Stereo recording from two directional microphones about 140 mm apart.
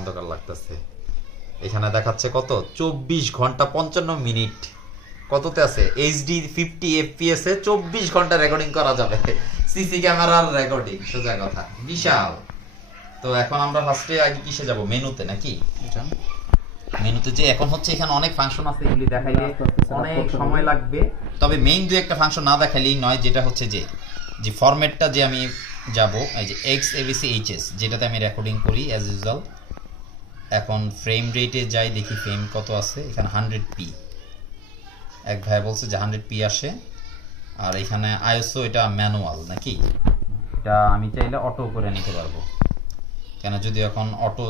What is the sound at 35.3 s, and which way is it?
Speech, 55° right (ahead or behind).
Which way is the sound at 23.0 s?
50° right (ahead or behind).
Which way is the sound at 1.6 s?
35° right (ahead or behind).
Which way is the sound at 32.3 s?
60° right (ahead or behind).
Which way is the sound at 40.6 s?
10° left (ahead or behind).